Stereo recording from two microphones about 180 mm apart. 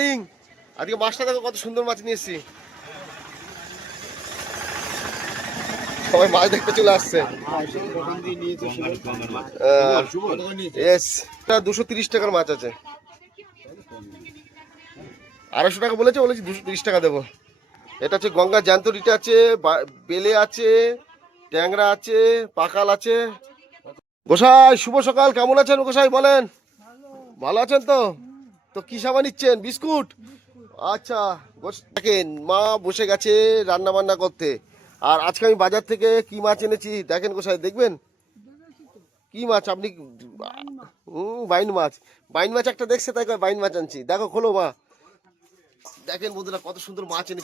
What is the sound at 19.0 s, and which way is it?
Speech, 30° right (ahead or behind).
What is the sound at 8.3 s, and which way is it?
Speech, 60° left (ahead or behind).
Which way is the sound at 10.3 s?
60° left (ahead or behind).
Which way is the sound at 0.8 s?
Centre (ahead or behind).